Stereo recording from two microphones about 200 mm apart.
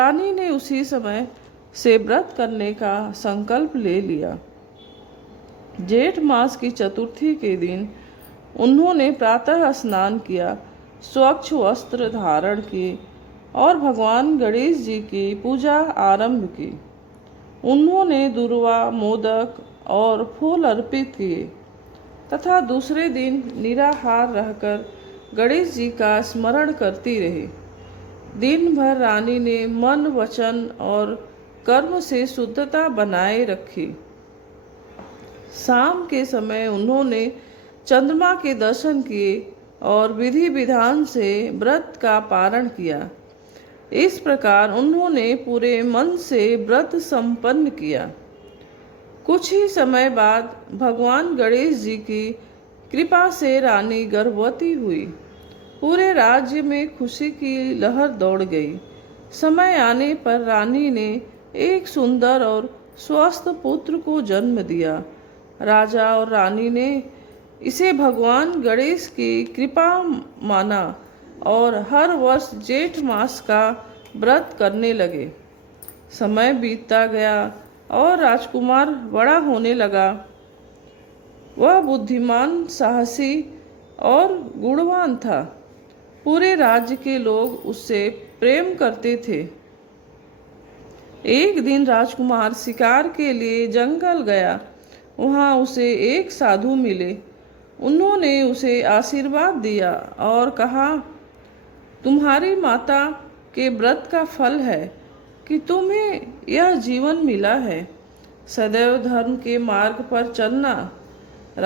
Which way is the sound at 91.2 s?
45° right (ahead or behind).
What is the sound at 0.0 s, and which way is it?
A woman's voice, 50° right (ahead or behind).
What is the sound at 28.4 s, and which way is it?
A woman's voice, 50° right (ahead or behind).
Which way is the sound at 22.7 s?
55° right (ahead or behind).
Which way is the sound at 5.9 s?
40° right (ahead or behind).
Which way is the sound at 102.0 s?
50° right (ahead or behind).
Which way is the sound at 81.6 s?
55° right (ahead or behind).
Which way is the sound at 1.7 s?
45° right (ahead or behind).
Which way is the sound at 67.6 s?
55° right (ahead or behind).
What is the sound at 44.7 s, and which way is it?
A woman's voice, 55° right (ahead or behind).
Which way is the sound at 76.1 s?
55° right (ahead or behind).